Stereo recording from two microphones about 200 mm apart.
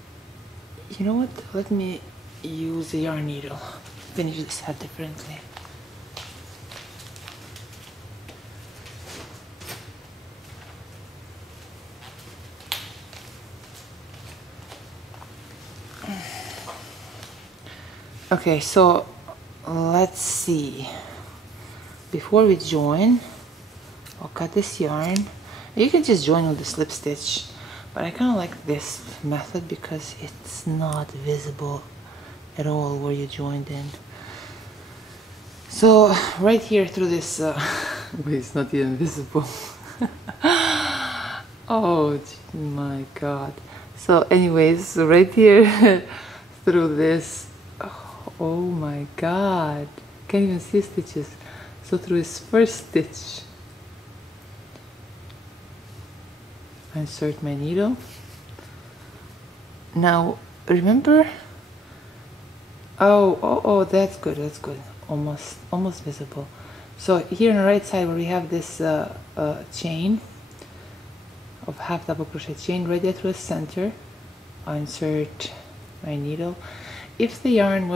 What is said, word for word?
You know what? Let me use a yarn needle. Finish this hat differently. Okay, so let's see. Before we join, I'll cut this yarn. You can just join with the slip stitch, but I kind of like this method because it's not visible at all where you joined in. So right here through this, uh, wait, it's not even visible. Oh my god. So anyways, so right here through this, oh my god, can't even see stitches. So through his first stitch, I insert my needle. Now remember, oh oh oh that's good, that's good, almost almost visible. So here on the right side where we have this uh, uh, chain of half double crochet chain, right there through the center, I insert my needle. If the yarn was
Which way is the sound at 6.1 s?
Centre (ahead or behind).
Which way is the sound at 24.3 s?
Centre (ahead or behind).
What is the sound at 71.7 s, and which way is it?
Speech, centre (ahead or behind).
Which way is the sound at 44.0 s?
Centre (ahead or behind).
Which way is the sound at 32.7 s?
30° left (ahead or behind).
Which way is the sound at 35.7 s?
Centre (ahead or behind).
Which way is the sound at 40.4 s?
Centre (ahead or behind).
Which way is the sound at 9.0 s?
Centre (ahead or behind).